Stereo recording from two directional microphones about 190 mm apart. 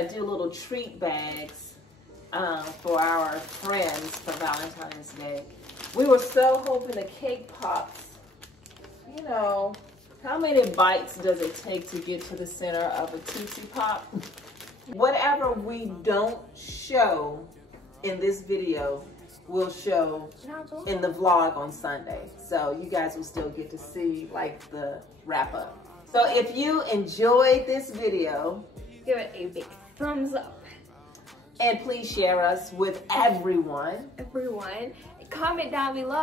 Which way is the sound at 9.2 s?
Centre (ahead or behind).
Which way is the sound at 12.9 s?
Centre (ahead or behind).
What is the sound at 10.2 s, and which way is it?
Speech, 20° left (ahead or behind).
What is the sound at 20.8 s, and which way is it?
A woman's voice, 20° left (ahead or behind).